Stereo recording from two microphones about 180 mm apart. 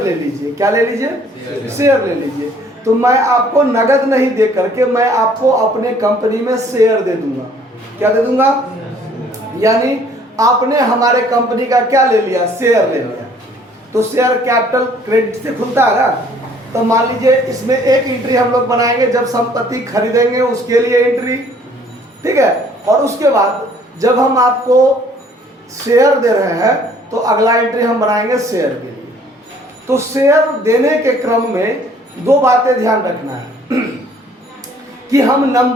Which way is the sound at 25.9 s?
15° right (ahead or behind).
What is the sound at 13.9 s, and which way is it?
A man's voice, 15° right (ahead or behind).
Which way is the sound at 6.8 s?
15° right (ahead or behind).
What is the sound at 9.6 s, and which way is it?
A man's voice, 20° right (ahead or behind).